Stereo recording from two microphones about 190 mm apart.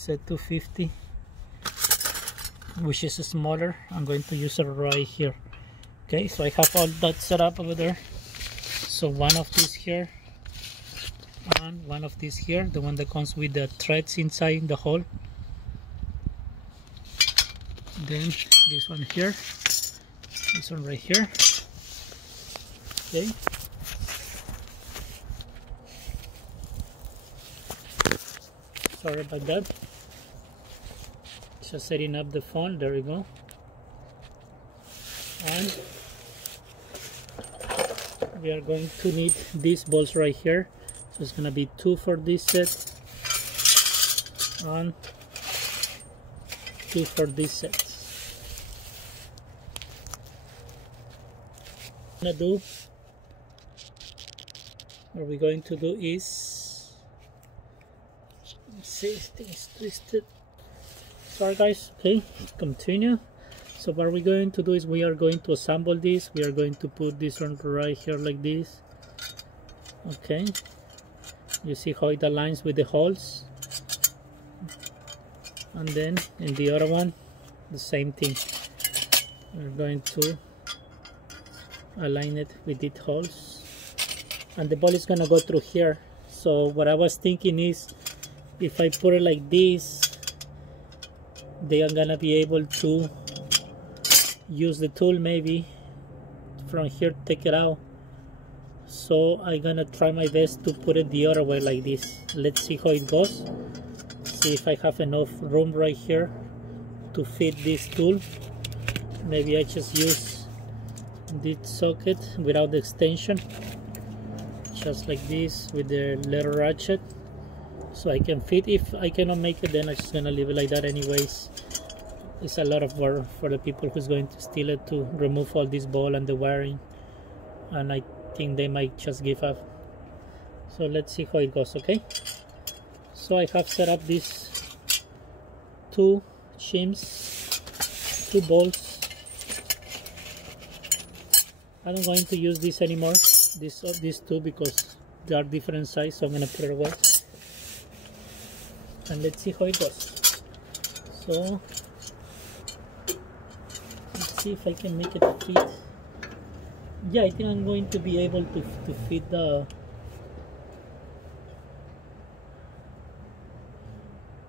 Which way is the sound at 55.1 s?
45° right (ahead or behind).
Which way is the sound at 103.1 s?
90° right.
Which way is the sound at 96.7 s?
65° right (ahead or behind).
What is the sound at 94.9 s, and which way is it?
Speech, 60° right (ahead or behind).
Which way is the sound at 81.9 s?
60° right (ahead or behind).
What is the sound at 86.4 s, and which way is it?
Speech, 65° right (ahead or behind).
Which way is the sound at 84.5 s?
55° right (ahead or behind).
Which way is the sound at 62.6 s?
55° right (ahead or behind).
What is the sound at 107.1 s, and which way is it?
Speech, 65° right (ahead or behind).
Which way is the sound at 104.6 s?
65° right (ahead or behind).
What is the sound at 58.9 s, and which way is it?
Speech, 55° right (ahead or behind).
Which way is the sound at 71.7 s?
60° right (ahead or behind).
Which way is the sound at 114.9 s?
55° right (ahead or behind).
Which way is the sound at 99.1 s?
70° right (ahead or behind).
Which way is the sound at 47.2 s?
50° right (ahead or behind).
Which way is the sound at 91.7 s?
60° right (ahead or behind).